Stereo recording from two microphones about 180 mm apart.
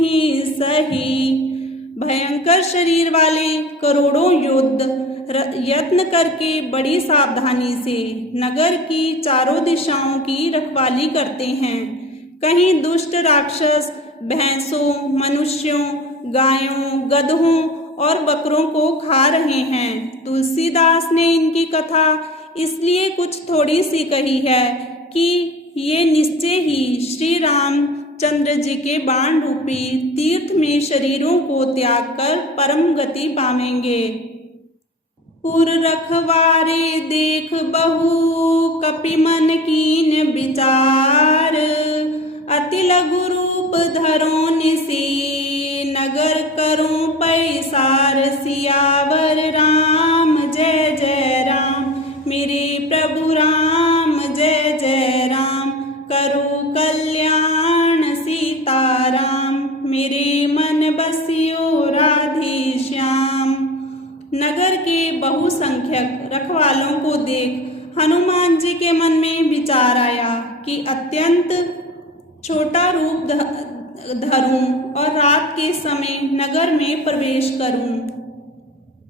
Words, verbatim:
ही सही। भयंकर शरीर वाले करोड़ों योद्धा यत्न करके बड़ी सावधानी से नगर की चारों दिशाओं की रखवाली करते हैं। कहीं दुष्ट राक्षस भैंसों, मनुष्यों, गायों, गधों और बकरों को खा रहे हैं। तुलसीदास ने इनकी कथा इसलिए कुछ थोड़ी सी कही है कि ये निश्चय ही श्री राम चंद्र जी के बाण रूपी तीर्थ में शरीरों को त्याग कर परम गति पावेंगे। पुर रखवारे देख बहु कपि मन कीन विचार, अति लघु रूप धरो निसी नगर करो पैसार। सियावर राम जय जय राम, मेरे प्रभु राम जय जय राम। करो कल्याण सीताराम, मेरे मन बसियो राधे श्याम। नगर के बहुसंख्यक रखवालों को देख हनुमान जी के मन में विचार आया कि अत्यंत छोटा रूप धरूं और रात के समय नगर में प्रवेश करूं।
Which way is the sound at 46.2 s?
35° left (ahead or behind).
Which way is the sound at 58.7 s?
30° left (ahead or behind).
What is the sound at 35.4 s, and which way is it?
A woman's voice, 40° left (ahead or behind).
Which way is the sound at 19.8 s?
35° left (ahead or behind).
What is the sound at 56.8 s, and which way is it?
Music, 30° left (ahead or behind).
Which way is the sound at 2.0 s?
35° left (ahead or behind).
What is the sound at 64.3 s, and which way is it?
A woman's voice, 35° left (ahead or behind).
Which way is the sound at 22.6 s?
35° left (ahead or behind).